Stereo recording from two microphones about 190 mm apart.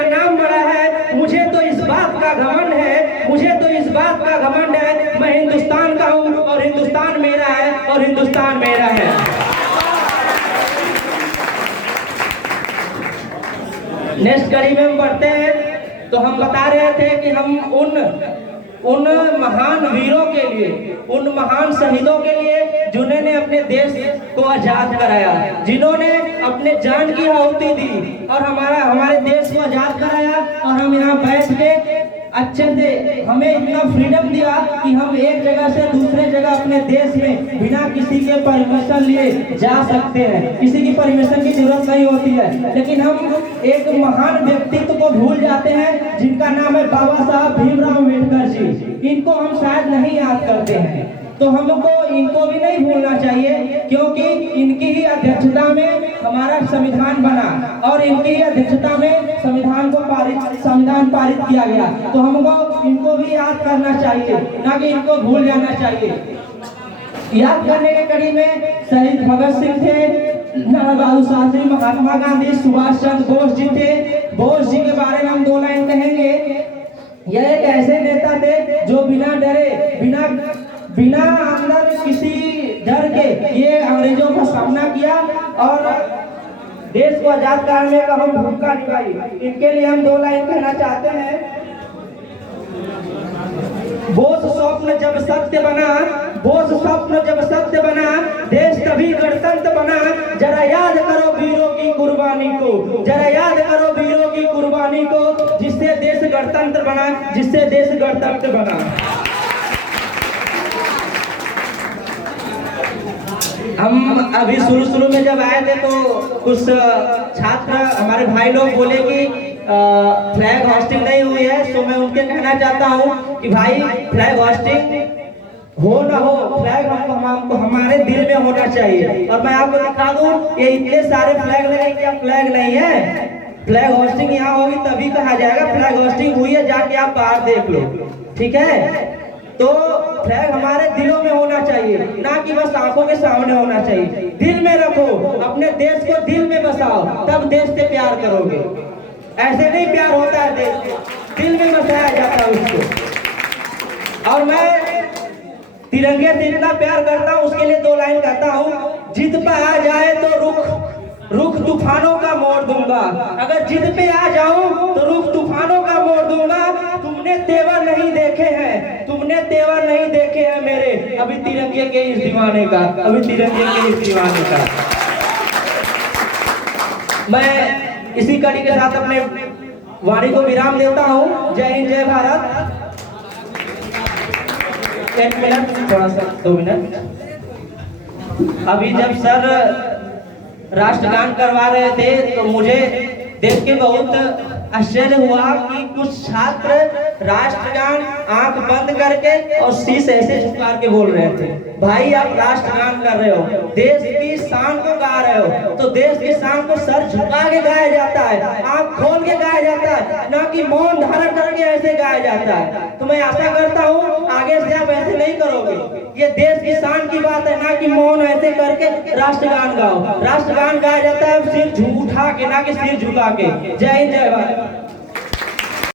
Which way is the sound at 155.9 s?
60° right (ahead or behind).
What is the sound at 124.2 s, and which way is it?
Speech, 60° right (ahead or behind).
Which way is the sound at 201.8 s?
65° right (ahead or behind).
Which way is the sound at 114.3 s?
65° right (ahead or behind).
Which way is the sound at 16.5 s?
60° right (ahead or behind).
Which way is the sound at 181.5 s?
65° right (ahead or behind).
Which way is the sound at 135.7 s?
60° right (ahead or behind).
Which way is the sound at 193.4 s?
65° right (ahead or behind).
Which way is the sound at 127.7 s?
60° right (ahead or behind).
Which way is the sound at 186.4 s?
65° right (ahead or behind).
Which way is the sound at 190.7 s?
65° right (ahead or behind).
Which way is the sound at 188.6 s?
65° right (ahead or behind).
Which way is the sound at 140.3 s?
65° right (ahead or behind).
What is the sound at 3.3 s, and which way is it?
A man's voice, 60° right (ahead or behind).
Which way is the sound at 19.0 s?
65° right (ahead or behind).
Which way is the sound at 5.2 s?
60° right (ahead or behind).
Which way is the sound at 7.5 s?
60° right (ahead or behind).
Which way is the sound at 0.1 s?
60° right (ahead or behind).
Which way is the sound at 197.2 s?
60° right (ahead or behind).